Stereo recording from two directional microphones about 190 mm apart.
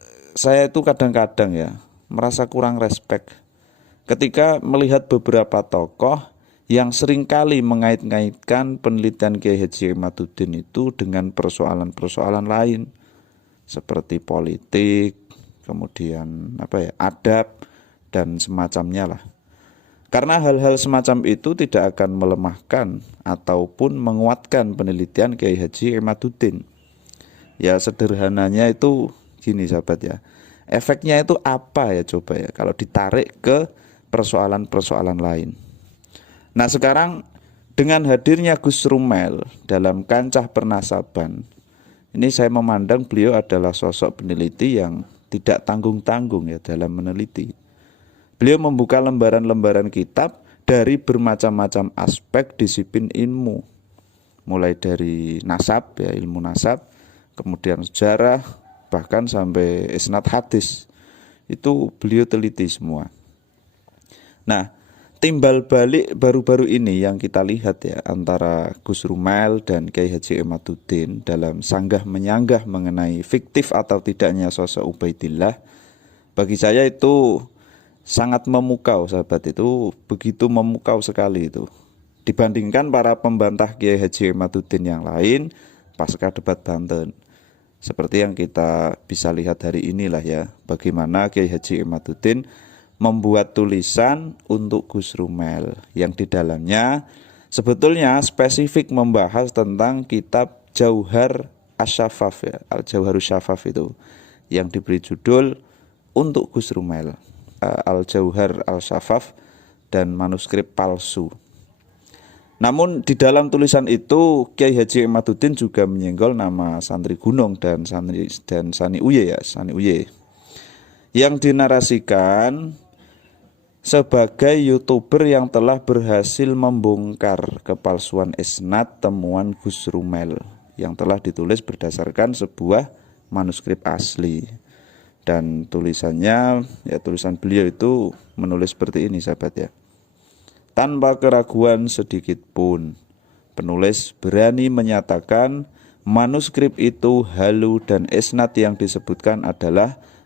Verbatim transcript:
saya itu kadang-kadang ya merasa kurang respect ketika melihat beberapa tokoh yang seringkali mengait-ngaitkan penelitian Kiai Haji Imaduddin itu dengan persoalan-persoalan lain seperti politik, kemudian apa ya, adab dan semacamnya lah. Karena hal-hal semacam itu tidak akan melemahkan ataupun menguatkan penelitian Kiai Haji Imaduddin. Ya sederhananya itu gini sahabat ya, efeknya itu apa ya coba ya kalau ditarik ke persoalan-persoalan lain. Nah sekarang dengan hadirnya Gus Rumel dalam kancah pernasaban, ini saya memandang beliau adalah sosok peneliti yang tidak tanggung-tanggung ya dalam meneliti. Beliau membuka lembaran-lembaran kitab dari bermacam-macam aspek disiplin ilmu. Mulai dari nasab ya, ilmu nasab, kemudian sejarah, bahkan sampai isnad hadis. Itu beliau teliti semua. Nah, timbal balik baru-baru ini yang kita lihat ya antara Gus Rumel dan Kiai Haji Imaduddin dalam sanggah menyanggah mengenai fiktif atau tidaknya sosok Ubaidillah, bagi saya itu sangat memukau sahabat, itu begitu memukau sekali itu dibandingkan para pembantah Kiai Haji Imaduddin yang lain pasca debat Banten. Seperti yang kita bisa lihat hari inilah ya, bagaimana Kiai Haji Imaduddin membuat tulisan untuk Gus Rumel yang di dalamnya sebetulnya spesifik membahas tentang kitab Jauhar Asy-Syafaf ya, Al-Jauharus Syafaf itu yang diberi judul untuk Gus Rumel, Al-Jauhar Al-Syafaf dan manuskrip palsu. Namun di dalam tulisan itu Kiai Haji Imaduddin juga menyenggol nama Santri Gunung dan Santri dan Sani Uye ya, Sani Uye yang dinarasikan sebagai YouTuber yang telah berhasil membongkar kepalsuan isnad temuan Gus Rumel yang telah ditulis berdasarkan sebuah manuskrip asli. Dan tulisannya ya, tulisan beliau itu menulis seperti ini sahabat ya. Tanpa keraguan sedikit pun, penulis berani menyatakan manuskrip itu halu dan isnad yang disebutkan adalah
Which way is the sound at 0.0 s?
40° left (ahead or behind).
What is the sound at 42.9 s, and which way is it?
A man's voice, 40° left (ahead or behind).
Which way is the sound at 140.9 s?
40° left (ahead or behind).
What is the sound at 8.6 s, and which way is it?
Speech, 30° left (ahead or behind).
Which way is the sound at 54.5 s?
45° left (ahead or behind).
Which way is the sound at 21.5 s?
40° left (ahead or behind).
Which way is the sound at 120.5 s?
40° left (ahead or behind).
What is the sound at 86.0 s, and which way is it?
Speech, 45° left (ahead or behind).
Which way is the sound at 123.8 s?
40° left (ahead or behind).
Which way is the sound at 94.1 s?
30° left (ahead or behind).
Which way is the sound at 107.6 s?
40° left (ahead or behind).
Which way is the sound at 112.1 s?
35° left (ahead or behind).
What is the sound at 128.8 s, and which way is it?
Speech, 40° left (ahead or behind).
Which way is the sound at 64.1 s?
40° left (ahead or behind).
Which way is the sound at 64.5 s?
45° left (ahead or behind).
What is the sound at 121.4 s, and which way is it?
Speech, 40° left (ahead or behind).